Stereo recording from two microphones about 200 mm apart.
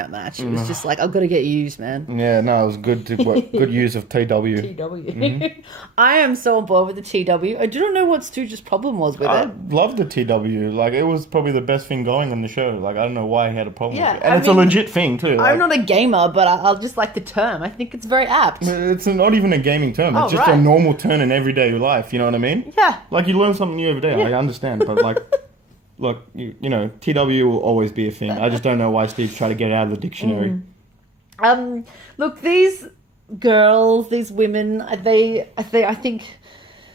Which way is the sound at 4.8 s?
30° left (ahead or behind).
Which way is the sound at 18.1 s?
25° right (ahead or behind).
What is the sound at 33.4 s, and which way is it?
Speech, 25° right (ahead or behind).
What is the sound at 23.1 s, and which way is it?
A woman's voice, 30° right (ahead or behind).